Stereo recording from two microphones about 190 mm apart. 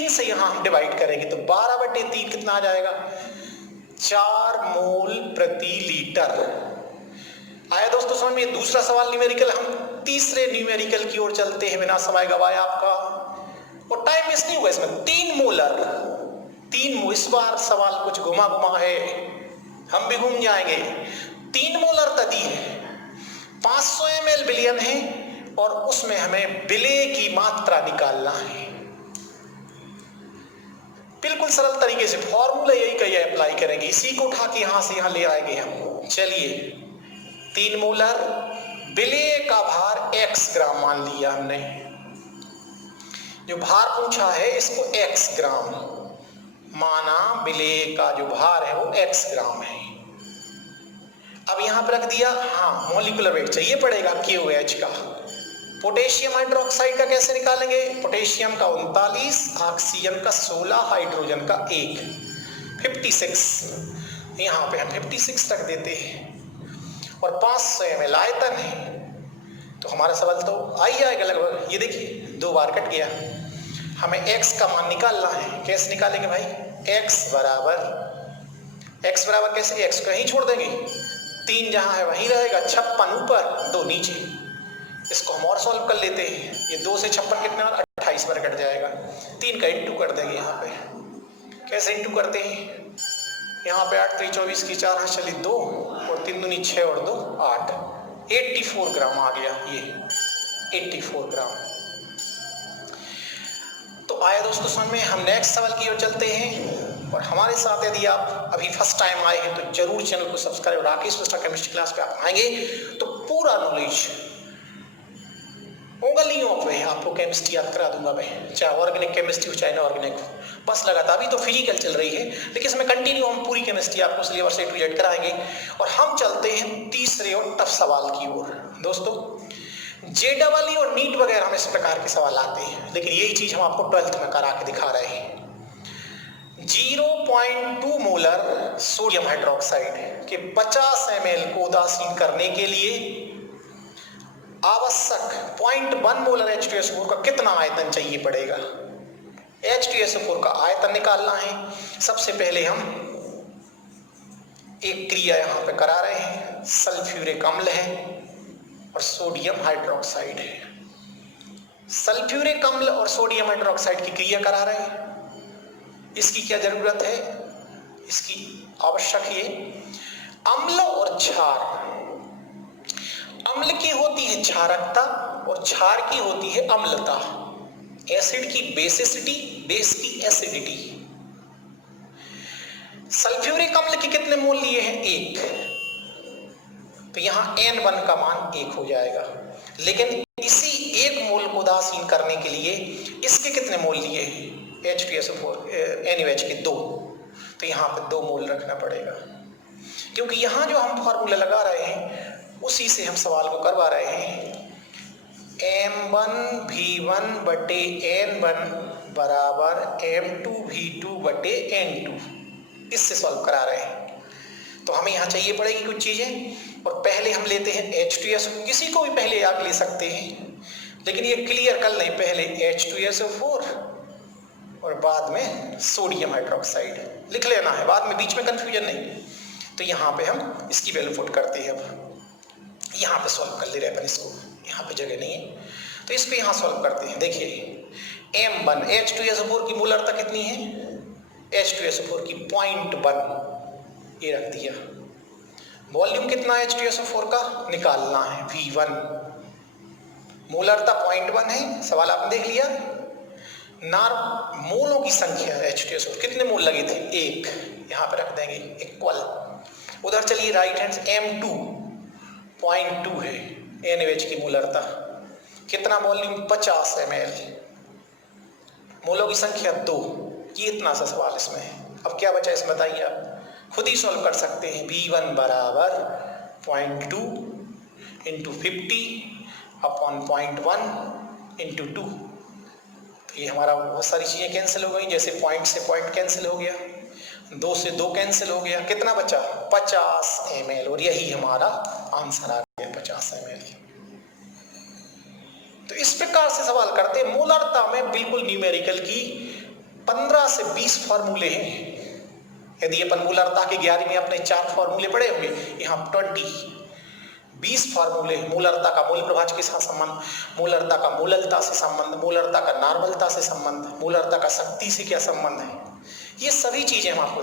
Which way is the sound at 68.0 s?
60° left (ahead or behind).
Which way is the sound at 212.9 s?
55° left (ahead or behind).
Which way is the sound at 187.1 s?
60° left (ahead or behind).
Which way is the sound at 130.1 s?
60° left (ahead or behind).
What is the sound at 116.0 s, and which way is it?
Speech, 60° left (ahead or behind).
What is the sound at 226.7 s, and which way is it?
A man's voice, 60° left (ahead or behind).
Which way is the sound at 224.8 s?
60° left (ahead or behind).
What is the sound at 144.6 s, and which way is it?
A man's voice, 60° left (ahead or behind).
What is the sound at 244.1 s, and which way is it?
A man's voice, 60° left (ahead or behind).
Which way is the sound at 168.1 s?
60° left (ahead or behind).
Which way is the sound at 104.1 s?
60° left (ahead or behind).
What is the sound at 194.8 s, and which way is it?
A man's voice, 60° left (ahead or behind).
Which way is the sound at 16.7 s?
60° left (ahead or behind).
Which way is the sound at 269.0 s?
60° left (ahead or behind).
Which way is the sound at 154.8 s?
60° left (ahead or behind).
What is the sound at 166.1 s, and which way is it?
A man's voice, 60° left (ahead or behind).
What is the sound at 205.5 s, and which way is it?
Mantra, 60° left (ahead or behind).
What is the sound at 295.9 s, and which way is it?
A man's voice, 55° left (ahead or behind).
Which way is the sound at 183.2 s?
60° left (ahead or behind).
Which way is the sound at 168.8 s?
60° left (ahead or behind).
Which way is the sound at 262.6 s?
60° left (ahead or behind).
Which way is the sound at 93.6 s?
60° left (ahead or behind).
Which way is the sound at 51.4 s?
60° left (ahead or behind).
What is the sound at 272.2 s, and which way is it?
A man's voice, 60° left (ahead or behind).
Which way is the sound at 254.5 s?
60° left (ahead or behind).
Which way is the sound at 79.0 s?
60° left (ahead or behind).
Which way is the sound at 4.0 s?
60° left (ahead or behind).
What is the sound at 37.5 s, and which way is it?
A man's voice, 60° left (ahead or behind).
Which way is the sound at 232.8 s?
60° left (ahead or behind).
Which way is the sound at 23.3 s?
60° left (ahead or behind).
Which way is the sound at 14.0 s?
60° left (ahead or behind).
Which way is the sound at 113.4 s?
60° left (ahead or behind).